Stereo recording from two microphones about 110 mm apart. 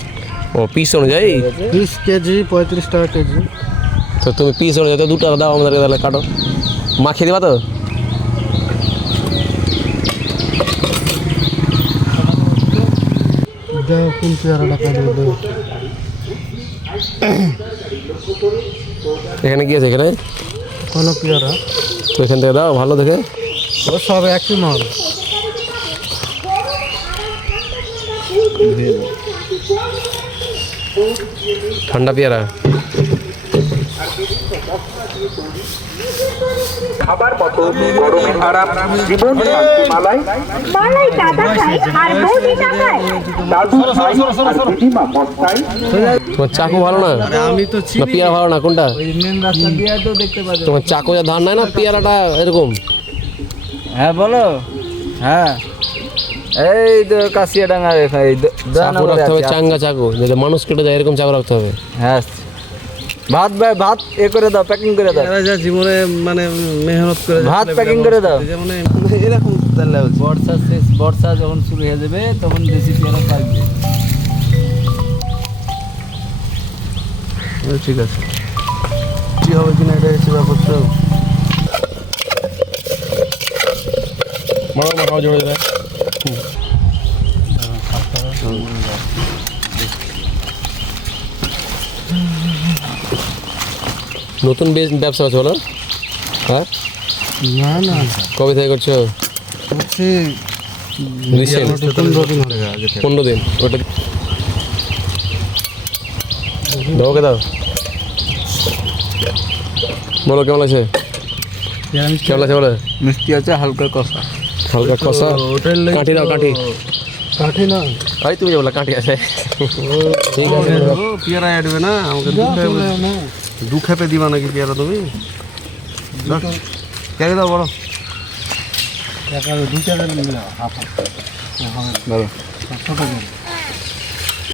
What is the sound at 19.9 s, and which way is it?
Speech, 45° left (ahead or behind).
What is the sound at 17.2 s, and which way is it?
Speech, 35° right (ahead or behind).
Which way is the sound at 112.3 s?
30° left (ahead or behind).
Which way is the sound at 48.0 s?
35° left (ahead or behind).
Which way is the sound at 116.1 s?
75° left (ahead or behind).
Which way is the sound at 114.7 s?
50° left (ahead or behind).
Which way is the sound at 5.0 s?
55° left (ahead or behind).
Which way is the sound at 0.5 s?
10° left (ahead or behind).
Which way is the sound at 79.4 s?
35° right (ahead or behind).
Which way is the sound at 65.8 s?
5° right (ahead or behind).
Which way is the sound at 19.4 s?
15° left (ahead or behind).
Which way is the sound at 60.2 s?
70° left (ahead or behind).